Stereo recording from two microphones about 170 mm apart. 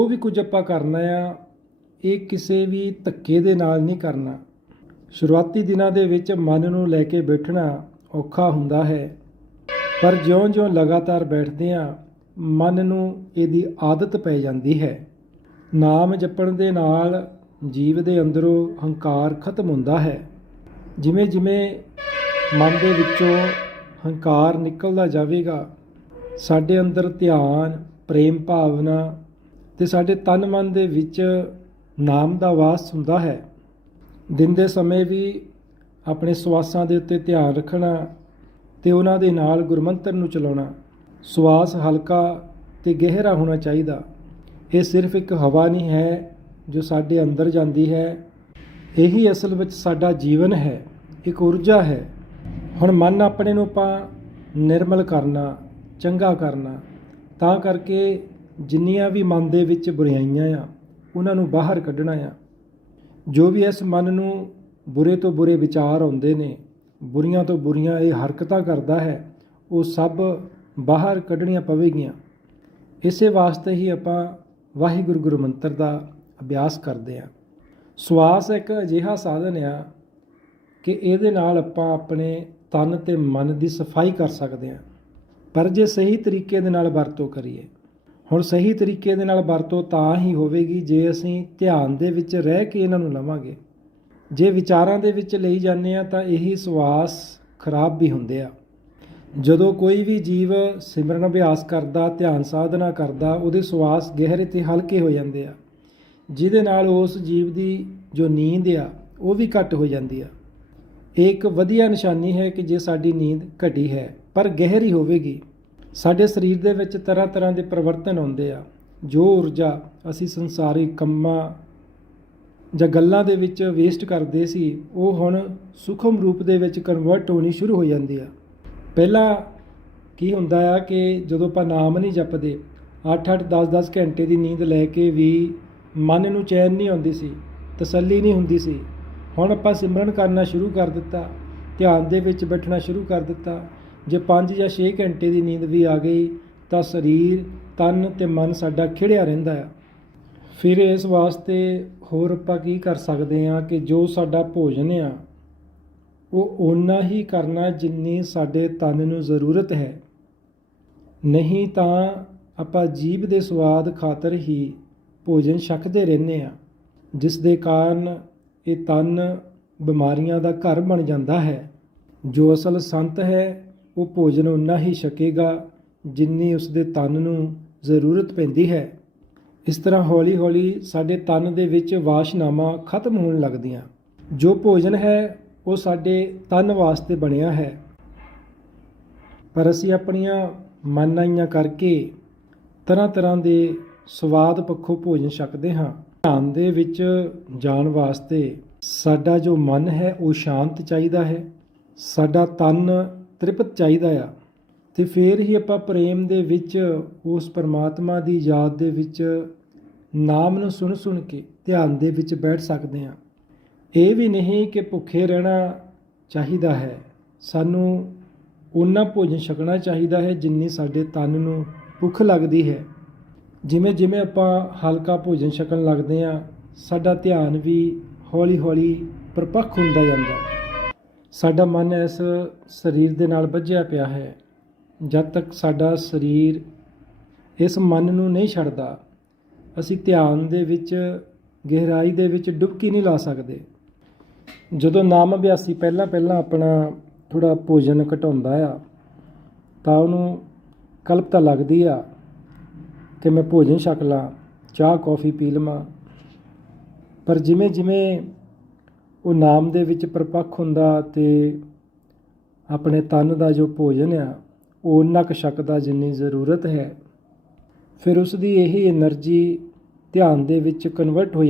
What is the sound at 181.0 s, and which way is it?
Speech, 30° right (ahead or behind).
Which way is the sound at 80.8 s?
30° right (ahead or behind).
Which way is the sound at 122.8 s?
25° right (ahead or behind).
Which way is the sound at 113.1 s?
25° right (ahead or behind).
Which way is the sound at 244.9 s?
40° right (ahead or behind).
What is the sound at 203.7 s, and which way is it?
Speech, 25° right (ahead or behind).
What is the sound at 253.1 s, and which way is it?
A man's voice, 15° right (ahead or behind).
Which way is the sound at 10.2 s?
25° right (ahead or behind).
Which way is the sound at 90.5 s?
20° right (ahead or behind).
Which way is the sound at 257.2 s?
20° right (ahead or behind).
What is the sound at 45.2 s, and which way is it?
A man's voice, 25° right (ahead or behind).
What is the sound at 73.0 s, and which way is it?
Speech, 20° right (ahead or behind).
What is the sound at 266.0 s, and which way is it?
Speech, 15° right (ahead or behind).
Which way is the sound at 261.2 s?
50° right (ahead or behind).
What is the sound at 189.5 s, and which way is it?
Speech, 25° right (ahead or behind).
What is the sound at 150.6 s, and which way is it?
Speech, 30° right (ahead or behind).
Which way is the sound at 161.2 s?
30° right (ahead or behind).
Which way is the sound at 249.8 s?
15° right (ahead or behind).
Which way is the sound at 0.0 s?
20° right (ahead or behind).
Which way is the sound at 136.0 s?
25° right (ahead or behind).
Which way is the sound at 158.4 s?
30° right (ahead or behind).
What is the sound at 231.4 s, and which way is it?
Speech, 25° right (ahead or behind).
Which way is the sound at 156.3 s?
30° right (ahead or behind).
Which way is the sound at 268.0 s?
20° right (ahead or behind).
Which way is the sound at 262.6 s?
15° right (ahead or behind).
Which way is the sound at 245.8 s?
15° right (ahead or behind).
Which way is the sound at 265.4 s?
30° right (ahead or behind).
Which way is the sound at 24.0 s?
20° right (ahead or behind).